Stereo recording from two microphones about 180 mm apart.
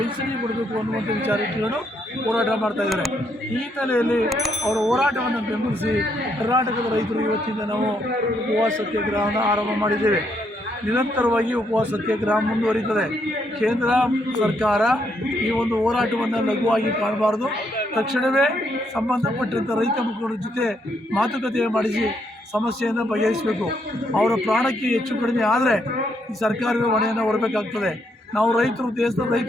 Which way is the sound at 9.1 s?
20° right (ahead or behind).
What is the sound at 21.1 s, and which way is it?
A man's voice, centre (ahead or behind).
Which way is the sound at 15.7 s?
Centre (ahead or behind).